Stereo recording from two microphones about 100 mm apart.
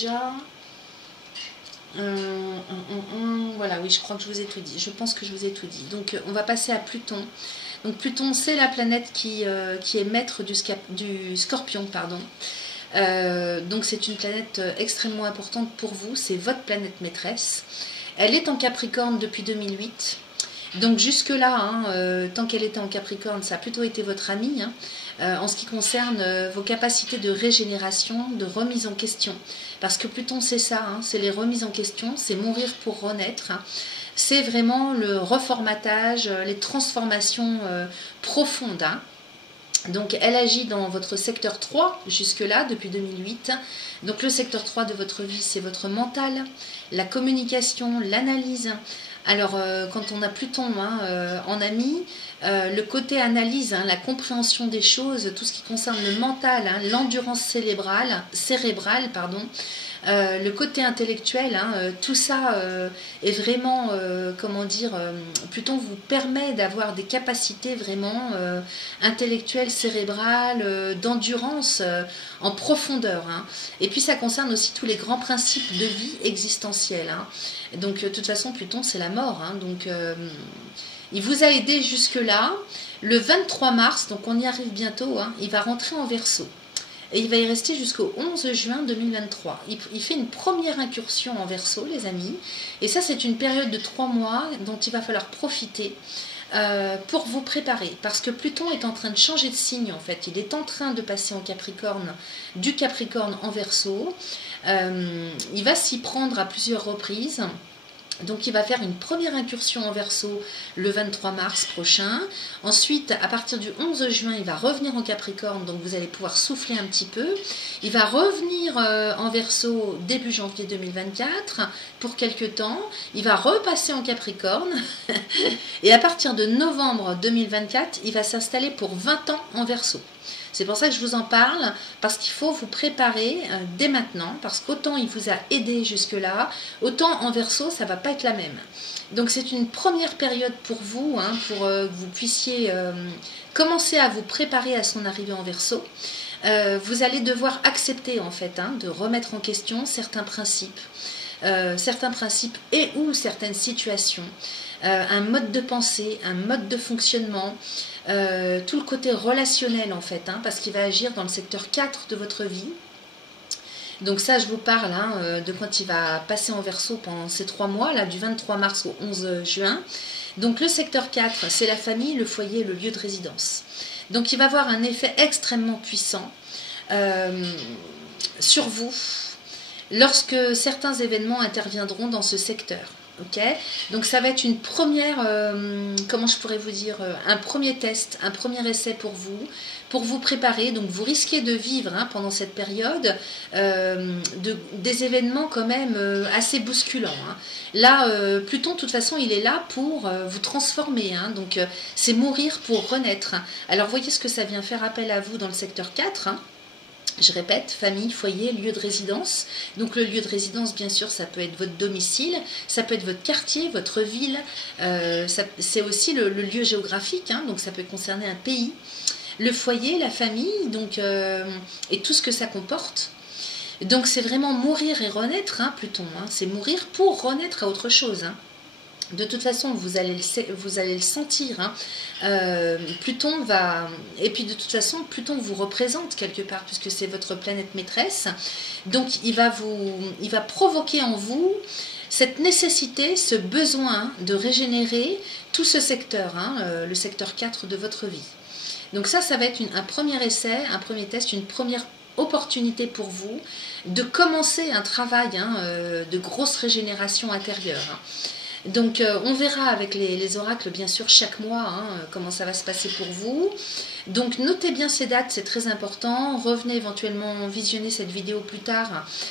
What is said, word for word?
Déjà, euh, euh, euh, voilà, oui, je crois que je vous ai tout dit. Je pense que je vous ai tout dit. Donc, on va passer à Pluton. Donc, Pluton, c'est la planète qui, euh, qui est maître du, du Scorpion, pardon. Euh, donc, c'est une planète extrêmement importante pour vous. C'est votre planète maîtresse. Elle est en Capricorne depuis deux mille huit. Donc jusque-là, hein, euh, tant qu'elle était en Capricorne, ça a plutôt été votre amie, hein, euh, en ce qui concerne euh, vos capacités de régénération, de remise en question. Parce que Pluton, c'est ça, hein, c'est les remises en question, c'est mourir pour renaître. Hein. C'est vraiment le reformatage, les transformations euh, profondes. Hein. Donc elle agit dans votre secteur trois jusque-là, depuis deux mille huit. Donc le secteur trois de votre vie, c'est votre mental, la communication, l'analyse. Alors, euh, quand on a Pluton hein, euh, en ami, euh, le côté analyse, hein, la compréhension des choses, tout ce qui concerne le mental, hein, l'endurance cérébrale, cérébrale pardon, euh, le côté intellectuel, hein, euh, tout ça euh, est vraiment, euh, comment dire, euh, Pluton vous permet d'avoir des capacités vraiment euh, intellectuelles, cérébrales, euh, d'endurance euh, en profondeur. Hein. Et puis ça concerne aussi tous les grands principes de vie existentiels. Hein. Donc, de toute façon, Pluton, c'est la mort. Hein, donc, euh, il vous a aidé jusque-là. Le vingt-trois mars, donc on y arrive bientôt, hein, il va rentrer en Verseau. Et il va y rester jusqu'au onze juin deux mille vingt-trois. Il, il fait une première incursion en Verseau, les amis. Et ça, c'est une période de trois mois dont il va falloir profiter euh, pour vous préparer. Parce que Pluton est en train de changer de signe, en fait. Il est en train de passer en Capricorne, du Capricorne en Verseau. Euh, il va s'y prendre à plusieurs reprises. Donc il va faire une première incursion en Verseau le vingt-trois mars prochain. Ensuite, à partir du onze juin, il va revenir en Capricorne, donc vous allez pouvoir souffler un petit peu. Il va revenir euh, en Verseau début janvier deux mille vingt-quatre pour quelques temps. Il va repasser en Capricorne. Et à partir de novembre deux mille vingt-quatre, il va s'installer pour vingt ans en Verseau. C'est pour ça que je vous en parle, parce qu'il faut vous préparer euh, dès maintenant, parce qu'autant il vous a aidé jusque-là, autant en Verseau, ça ne va pas être la même. Donc c'est une première période pour vous, hein, pour euh, que vous puissiez euh, commencer à vous préparer à son arrivée en Verseau. Euh, vous allez devoir accepter en fait, hein, de remettre en question certains principes, euh, certains principes et ou certaines situations. Euh, un mode de pensée, un mode de fonctionnement, euh, tout le côté relationnel en fait, hein, parce qu'il va agir dans le secteur quatre de votre vie. Donc ça, je vous parle hein, de quand il va passer en Verseau pendant ces trois mois, là, du vingt-trois mars au onze juin. Donc le secteur quatre, c'est la famille, le foyer, le lieu de résidence. Donc il va avoir un effet extrêmement puissant euh, sur vous lorsque certains événements interviendront dans ce secteur. Okay, donc ça va être une première, euh, comment je pourrais vous dire, euh, un premier test, un premier essai pour vous, pour vous préparer. Donc vous risquez de vivre hein, pendant cette période euh, de, des événements quand même euh, assez bousculants. Hein. Là, euh, Pluton, de toute façon, il est là pour euh, vous transformer. Hein, donc euh, c'est mourir pour renaître. Hein. Alors voyez ce que ça vient faire appel à vous dans le secteur quatre. Hein. Je répète, famille, foyer, lieu de résidence. Donc le lieu de résidence, bien sûr, ça peut être votre domicile, ça peut être votre quartier, votre ville. Euh, c'est aussi le, le lieu géographique, hein, donc ça peut concerner un pays. Le foyer, la famille, donc, euh, et tout ce que ça comporte. Donc c'est vraiment mourir et renaître, hein, Pluton. Hein, c'est mourir pour renaître à autre chose. Hein. De toute façon, vous allez le, vous allez le sentir. Hein. Euh, Pluton va... Et puis de toute façon, Pluton vous représente quelque part, puisque c'est votre planète maîtresse. Donc, il va, vous, il va provoquer en vous cette nécessité, ce besoin de régénérer tout ce secteur, hein, euh, le secteur quatre de votre vie. Donc ça, ça va être une, un premier essai, un premier test, une première opportunité pour vous de commencer un travail hein, euh, de grosse régénération intérieure. Hein. Donc euh, on verra avec les, les oracles bien sûr chaque mois hein, comment ça va se passer pour vous. Donc notez bien ces dates, c'est très important. Revenez éventuellement visionner cette vidéo plus tard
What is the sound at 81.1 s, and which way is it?
Speech, 50° left (ahead or behind).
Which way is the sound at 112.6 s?
50° left (ahead or behind).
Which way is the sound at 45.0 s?
50° left (ahead or behind).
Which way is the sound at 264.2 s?
50° left (ahead or behind).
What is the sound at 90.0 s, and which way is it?
A woman's voice, 50° left (ahead or behind).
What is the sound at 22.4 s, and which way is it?
Speech, 50° left (ahead or behind).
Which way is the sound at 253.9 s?
50° left (ahead or behind).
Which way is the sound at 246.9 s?
50° left (ahead or behind).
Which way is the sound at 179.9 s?
55° left (ahead or behind).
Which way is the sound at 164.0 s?
50° left (ahead or behind).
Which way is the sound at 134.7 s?
50° left (ahead or behind).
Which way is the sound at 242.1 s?
50° left (ahead or behind).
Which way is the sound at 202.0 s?
50° left (ahead or behind).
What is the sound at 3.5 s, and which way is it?
Speech, 50° left (ahead or behind).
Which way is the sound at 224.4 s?
50° left (ahead or behind).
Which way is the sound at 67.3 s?
50° left (ahead or behind).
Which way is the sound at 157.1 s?
50° left (ahead or behind).